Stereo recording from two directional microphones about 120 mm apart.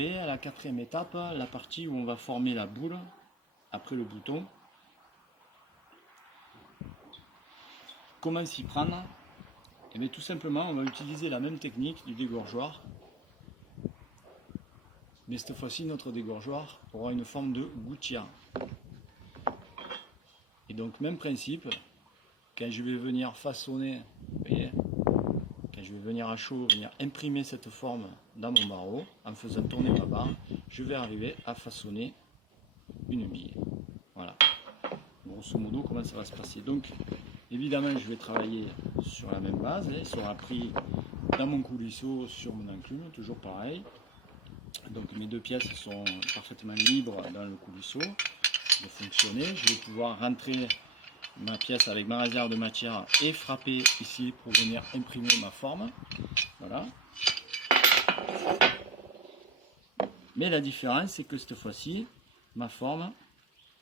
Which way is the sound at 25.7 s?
60° left (ahead or behind).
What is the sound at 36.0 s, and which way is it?
Speech, 60° left (ahead or behind).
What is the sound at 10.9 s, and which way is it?
Speech, 70° left (ahead or behind).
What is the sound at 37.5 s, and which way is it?
Speech, 70° left (ahead or behind).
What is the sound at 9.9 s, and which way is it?
Speech, 55° left (ahead or behind).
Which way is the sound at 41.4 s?
70° left (ahead or behind).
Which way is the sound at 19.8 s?
45° right (ahead or behind).